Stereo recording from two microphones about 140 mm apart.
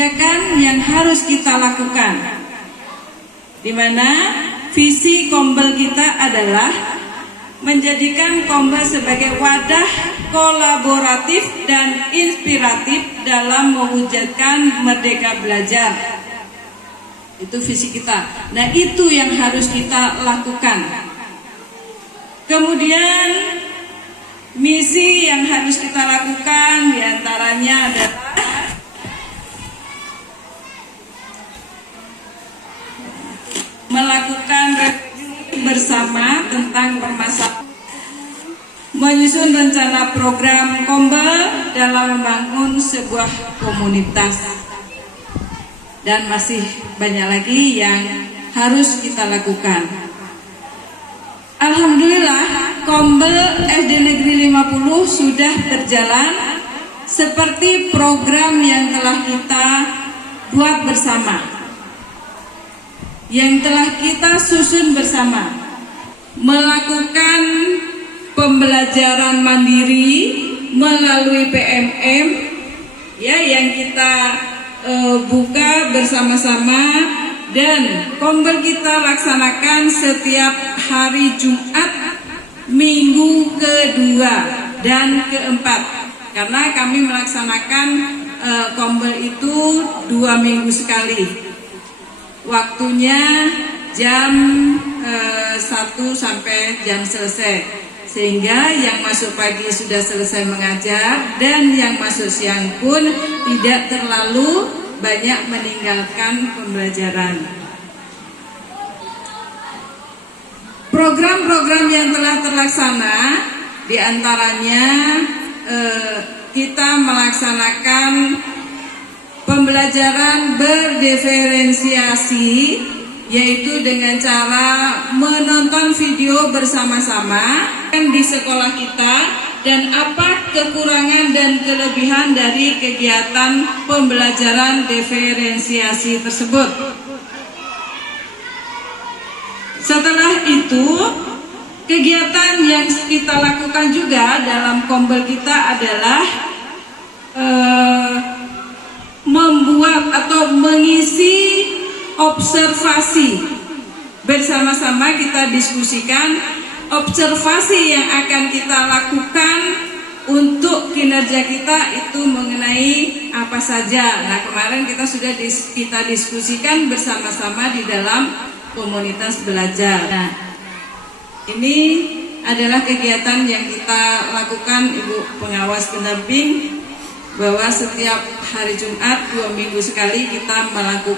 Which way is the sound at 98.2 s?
15° right (ahead or behind).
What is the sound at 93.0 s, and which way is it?
Speech, 20° right (ahead or behind).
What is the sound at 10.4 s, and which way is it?
A woman's voice, 35° right (ahead or behind).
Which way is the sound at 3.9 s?
30° right (ahead or behind).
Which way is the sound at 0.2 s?
30° right (ahead or behind).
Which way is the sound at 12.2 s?
30° right (ahead or behind).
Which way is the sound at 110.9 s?
20° right (ahead or behind).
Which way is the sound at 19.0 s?
30° right (ahead or behind).